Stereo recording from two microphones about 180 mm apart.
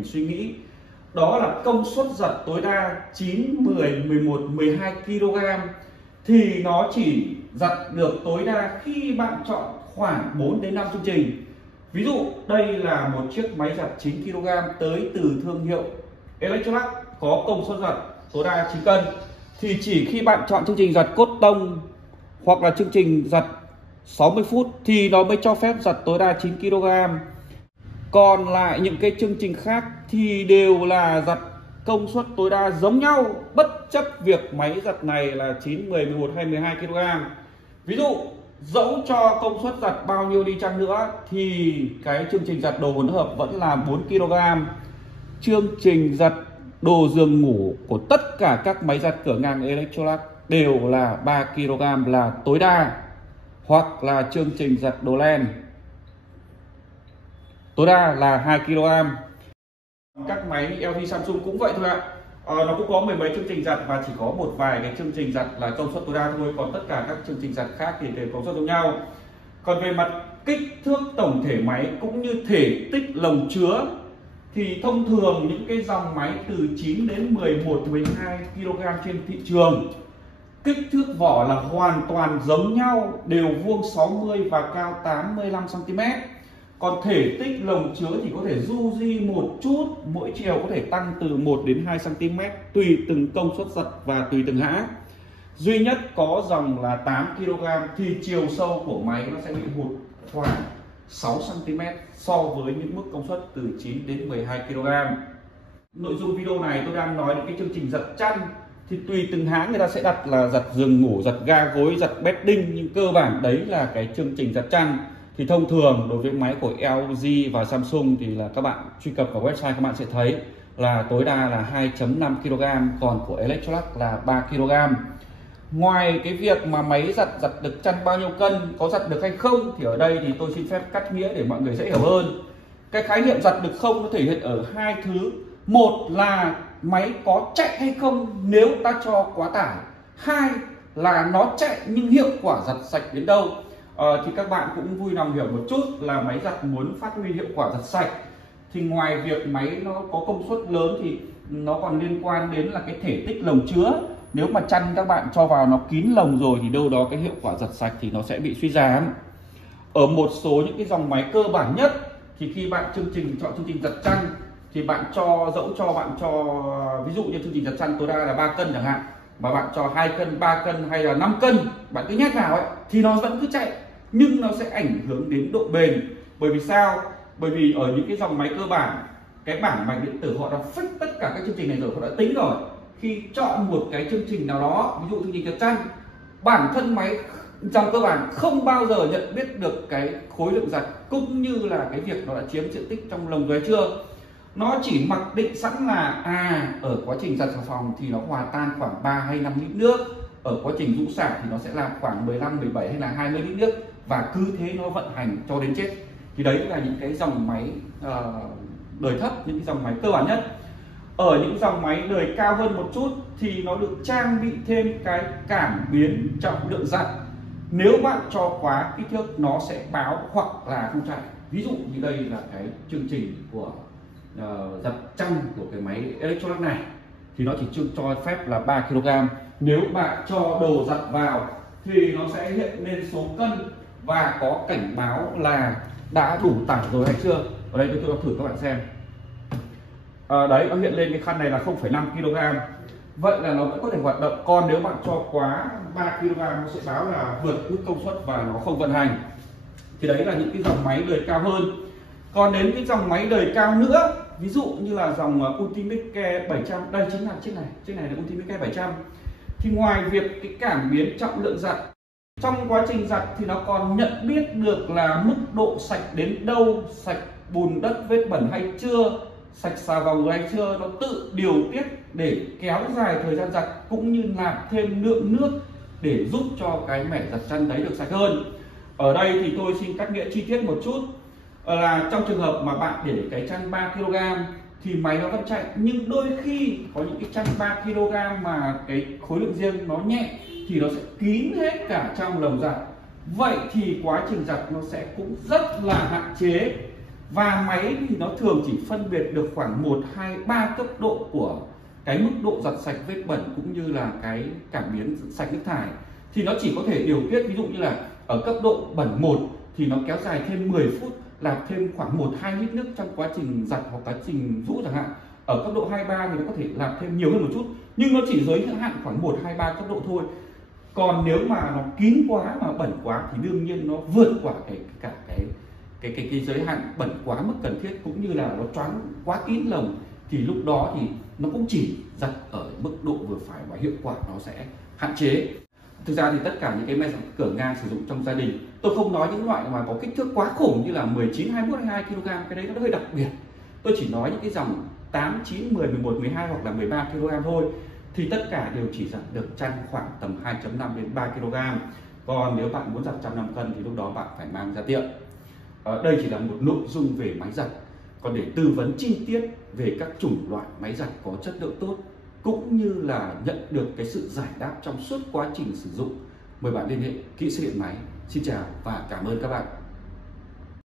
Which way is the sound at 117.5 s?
35° left (ahead or behind).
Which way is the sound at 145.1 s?
5° left (ahead or behind).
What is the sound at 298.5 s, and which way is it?
A man's voice, centre (ahead or behind).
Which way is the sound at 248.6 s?
Centre (ahead or behind).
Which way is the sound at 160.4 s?
Centre (ahead or behind).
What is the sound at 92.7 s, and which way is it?
A man's voice, 50° left (ahead or behind).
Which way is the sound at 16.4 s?
Centre (ahead or behind).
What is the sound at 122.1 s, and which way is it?
Speech, 40° left (ahead or behind).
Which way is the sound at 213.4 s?
10° left (ahead or behind).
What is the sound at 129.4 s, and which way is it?
A man's voice, 10° left (ahead or behind).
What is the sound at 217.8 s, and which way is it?
Speech, centre (ahead or behind).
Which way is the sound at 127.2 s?
30° left (ahead or behind).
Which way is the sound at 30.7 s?
Centre (ahead or behind).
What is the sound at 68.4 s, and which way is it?
A man's voice, 10° left (ahead or behind).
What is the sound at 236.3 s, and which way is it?
A man's voice, centre (ahead or behind).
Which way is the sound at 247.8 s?
50° left (ahead or behind).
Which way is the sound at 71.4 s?
10° left (ahead or behind).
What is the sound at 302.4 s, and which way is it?
A man's voice, 10° left (ahead or behind).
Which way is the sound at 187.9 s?
10° left (ahead or behind).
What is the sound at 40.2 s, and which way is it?
Speech, 10° left (ahead or behind).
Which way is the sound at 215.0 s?
5° left (ahead or behind).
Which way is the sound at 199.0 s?
10° left (ahead or behind).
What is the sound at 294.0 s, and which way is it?
A man's voice, 5° left (ahead or behind).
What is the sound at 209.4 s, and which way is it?
Speech, 10° left (ahead or behind).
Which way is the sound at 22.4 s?
35° left (ahead or behind).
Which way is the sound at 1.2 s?
Centre (ahead or behind).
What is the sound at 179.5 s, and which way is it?
Speech, 5° left (ahead or behind).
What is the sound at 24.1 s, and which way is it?
Speech, 35° left (ahead or behind).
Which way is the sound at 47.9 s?
5° left (ahead or behind).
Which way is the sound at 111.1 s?
40° left (ahead or behind).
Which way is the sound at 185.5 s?
Centre (ahead or behind).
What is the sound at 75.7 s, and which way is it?
Speech, centre (ahead or behind).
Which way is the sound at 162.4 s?
Centre (ahead or behind).